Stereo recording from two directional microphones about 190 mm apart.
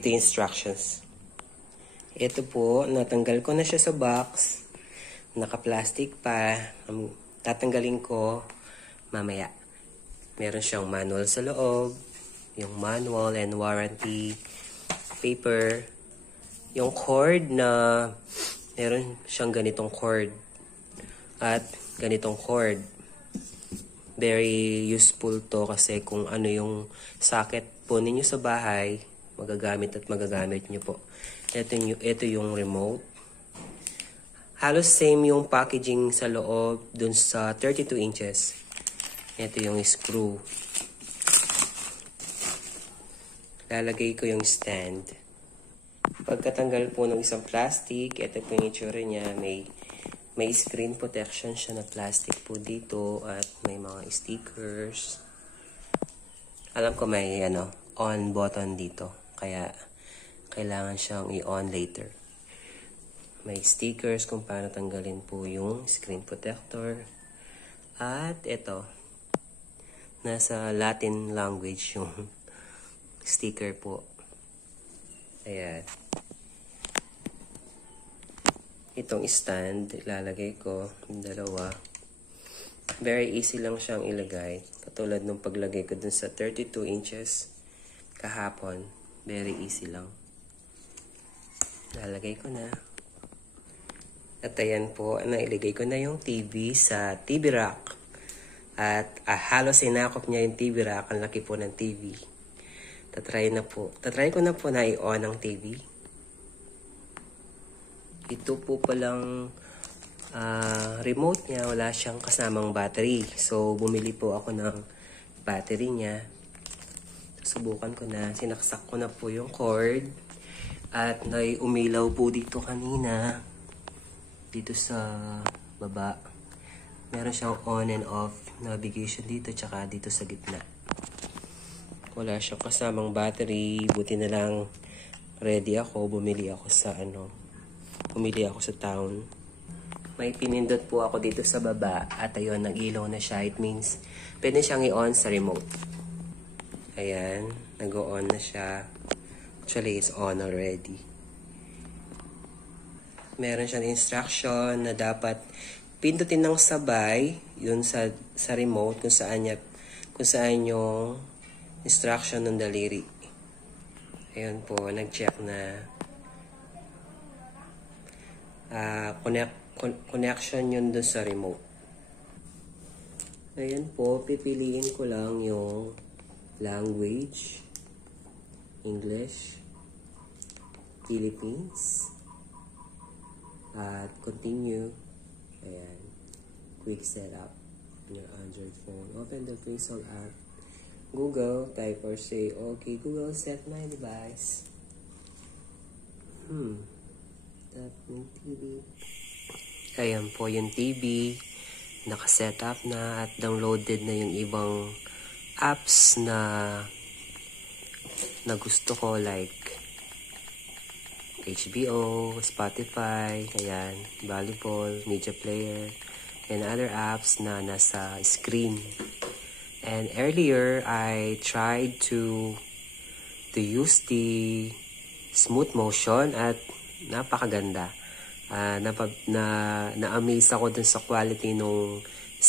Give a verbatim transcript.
The instructions. Ito po, natanggal ko na siya sa box. Naka-plastic pa. Tatanggalin ko mamaya. Meron siyang manual sa loob. Yung manual and warranty paper. Yung cord na meron siyang ganitong cord. At ganitong cord. Very useful to kasi kung ano yung socket po ninyo sa bahay, magagamit at magagamit nyo po. Ito, ito yung remote. Halos same yung packaging sa loob dun sa thirty-two inches. Ito yung screw. Lalagay ko yung stand. Pagkatanggal po ng isang plastic, ito po yung itsura niya. May, may screen protection siya na plastic po dito at may mga stickers. Alam ko may ano, on button dito. Kaya kailangan siyang i-on later. May stickers kung paano tanggalin po yung screen protector. At ito, nasa Latin language yung sticker po. Ayan. Itong stand, ilalagay ko yung dalawa. Very easy lang siyang ilagay. Katulad nung paglagay ko dun sa thirty-two inches kahapon. Very easy lang. Lalagay ko na. At ayan po, nailagay ko na yung T V sa T V rack. At ah, halos inakop niya yung T V rack. Ang laki po ng T V. Tatry na po. Tatry ko na po na i-on ang T V. Ito po palang uh, remote niya. Wala siyang kasamang battery. So, bumili po ako ng battery niya. Subukan ko na. Sinaksak ko na po yung cord. At may umilaw po dito kanina. Dito sa baba. Meron siyang on and off navigation dito. Tsaka dito sa gitna. Wala siyang kasamang battery. Buti na lang ready ako. Bumili ako sa ano. Bumili ako sa town. May pinindot po ako dito sa baba. At ayun, nag-ilaw na siya. It means pwede siyang i-on sa remote. Ayan, nag-on na siya. Actually, it's on already. Meron siyang instruction na dapat pindutin ng sabay yun sa, sa remote kung saan, niya, kung saan yung instruction ng daliri. Ayan po, nag-check na. Uh, connect, con connection yun dun sa remote. Ayan po, pipiliin ko lang yung language, English, Philippines, at continue. Ayan, quick setup on your Android phone. Open the Pixel app, Google, type or say, okay, Google, set my device. Hmm, tap yung T V. Ayan po yung T V, nakasetup na at downloaded na yung ibang apps na na gusto ko like H B O, Spotify, ayan, volleyball, media player, and other apps na nasa screen. And earlier, I tried to to use the smooth motion at napakaganda. Uh, na, na, na-amaze ako dun sa quality nung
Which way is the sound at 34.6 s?
Centre (ahead or behind).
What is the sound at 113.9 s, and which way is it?
Speech, 10° right (ahead or behind).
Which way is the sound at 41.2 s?
10° right (ahead or behind).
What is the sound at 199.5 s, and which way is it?
Speech, centre (ahead or behind).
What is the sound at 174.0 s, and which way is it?
Speech, 10° right (ahead or behind).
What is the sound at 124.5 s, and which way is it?
Speech, 5° right (ahead or behind).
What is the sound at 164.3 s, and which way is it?
Speech, centre (ahead or behind).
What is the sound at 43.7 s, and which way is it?
Speech, centre (ahead or behind).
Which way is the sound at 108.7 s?
5° right (ahead or behind).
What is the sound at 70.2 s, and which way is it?
Speech, centre (ahead or behind).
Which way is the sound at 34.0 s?
15° right (ahead or behind).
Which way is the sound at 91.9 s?
Centre (ahead or behind).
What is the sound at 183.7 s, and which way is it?
Speech, 20° right (ahead or behind).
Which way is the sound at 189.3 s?
20° right (ahead or behind).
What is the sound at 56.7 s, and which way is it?
Speech, 5° right (ahead or behind).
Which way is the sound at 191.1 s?
15° right (ahead or behind).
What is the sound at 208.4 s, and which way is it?
Speech, centre (ahead or behind).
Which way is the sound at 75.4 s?
10° right (ahead or behind).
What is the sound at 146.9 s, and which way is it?
Speech, 5° right (ahead or behind).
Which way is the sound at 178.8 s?
20° right (ahead or behind).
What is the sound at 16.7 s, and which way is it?
Speech, centre (ahead or behind).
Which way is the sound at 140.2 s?
5° right (ahead or behind).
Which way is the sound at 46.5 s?
5° right (ahead or behind).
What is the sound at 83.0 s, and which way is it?
Speech, 5° right (ahead or behind).